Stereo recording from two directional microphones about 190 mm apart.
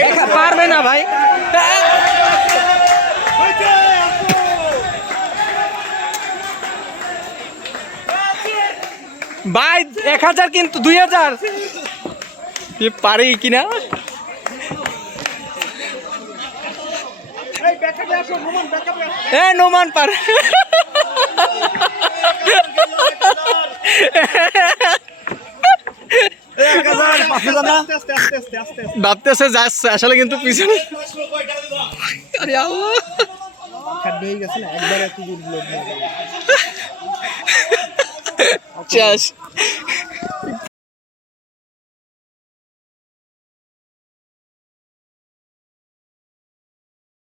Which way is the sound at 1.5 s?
10° left (ahead or behind).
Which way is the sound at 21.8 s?
10° right (ahead or behind).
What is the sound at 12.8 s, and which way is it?
Speech, 10° right (ahead or behind).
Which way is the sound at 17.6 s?
45° left (ahead or behind).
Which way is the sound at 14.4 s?
50° left (ahead or behind).